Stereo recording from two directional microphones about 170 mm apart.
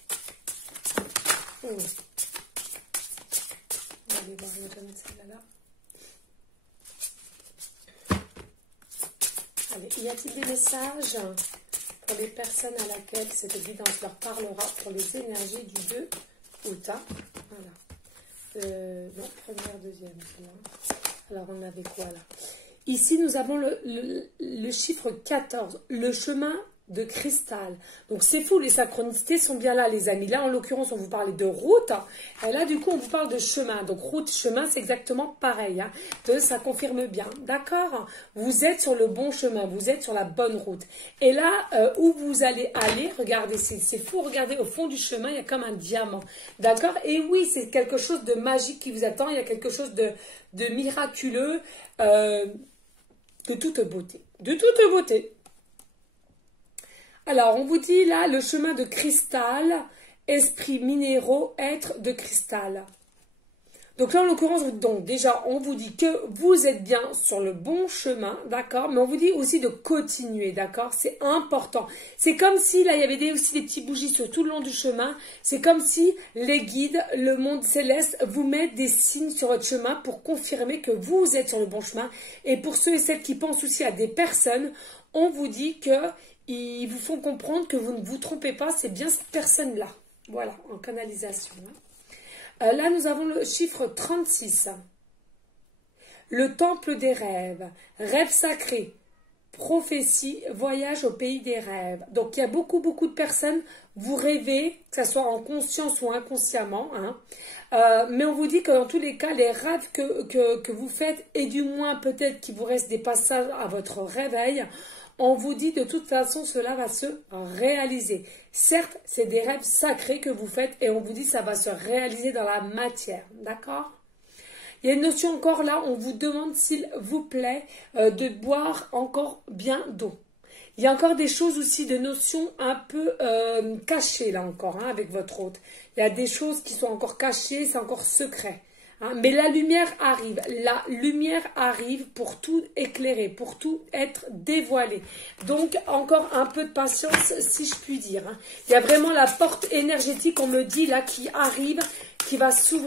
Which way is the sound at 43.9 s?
30° right (ahead or behind).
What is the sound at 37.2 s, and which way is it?
Speech, 20° right (ahead or behind).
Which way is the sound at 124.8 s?
20° right (ahead or behind).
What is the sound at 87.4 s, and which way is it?
A woman's voice, 20° right (ahead or behind).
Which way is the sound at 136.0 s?
15° right (ahead or behind).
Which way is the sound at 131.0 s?
15° right (ahead or behind).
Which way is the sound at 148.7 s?
20° right (ahead or behind).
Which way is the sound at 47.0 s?
15° right (ahead or behind).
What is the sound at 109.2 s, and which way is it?
A woman's voice, 20° right (ahead or behind).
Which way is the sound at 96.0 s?
15° right (ahead or behind).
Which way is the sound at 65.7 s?
20° right (ahead or behind).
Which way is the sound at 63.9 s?
20° right (ahead or behind).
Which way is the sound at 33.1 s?
20° right (ahead or behind).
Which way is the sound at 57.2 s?
15° right (ahead or behind).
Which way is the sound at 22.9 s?
20° right (ahead or behind).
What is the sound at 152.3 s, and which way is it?
Speech, 20° right (ahead or behind).